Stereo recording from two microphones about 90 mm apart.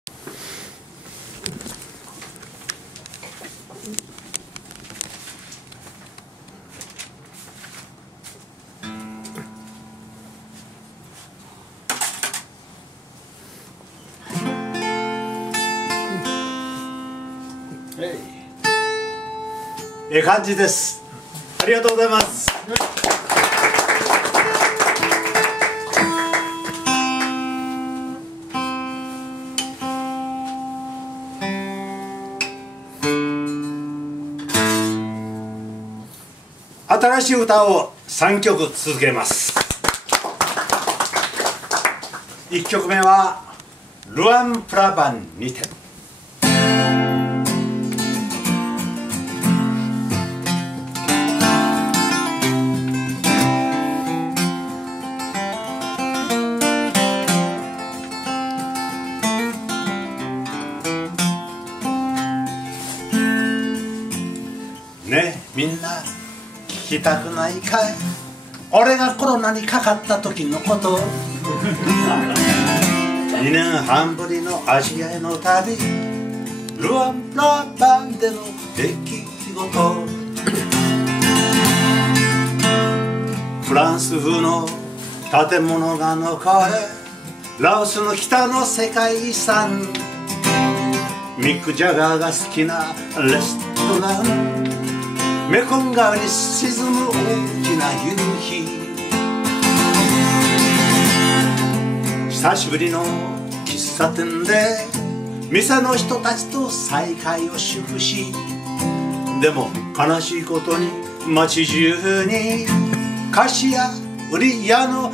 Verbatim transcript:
ええ感じです。ありがとうございます。新しい歌をさんきょく続けます。いっきょくめはルアンプラバンにて。ね、みんな聞きたくないかい、俺がコロナにかかった時のことにねんはんぶりのアジアへの旅、ルアンプラバンでの出来事、フランス風の建物が残れ、ラオスの北の世界遺産、ミック・ジャガーが好きなレストラン、メコン川に沈む大きな夕日、久しぶりの喫茶店で店の人たちと再会を祝し、でも悲しいことに街中に菓子や売り屋の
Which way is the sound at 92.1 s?
5° right (ahead or behind).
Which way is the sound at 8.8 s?
10° right (ahead or behind).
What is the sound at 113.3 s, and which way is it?
Music, 5° left (ahead or behind).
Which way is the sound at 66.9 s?
5° left (ahead or behind).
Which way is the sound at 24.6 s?
5° left (ahead or behind).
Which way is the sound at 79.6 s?
Centre (ahead or behind).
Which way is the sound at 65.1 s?
10° left (ahead or behind).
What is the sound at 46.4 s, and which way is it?
Music, 20° left (ahead or behind).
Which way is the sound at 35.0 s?
Centre (ahead or behind).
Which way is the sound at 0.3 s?
10° right (ahead or behind).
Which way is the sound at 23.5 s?
10° left (ahead or behind).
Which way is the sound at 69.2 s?
10° left (ahead or behind).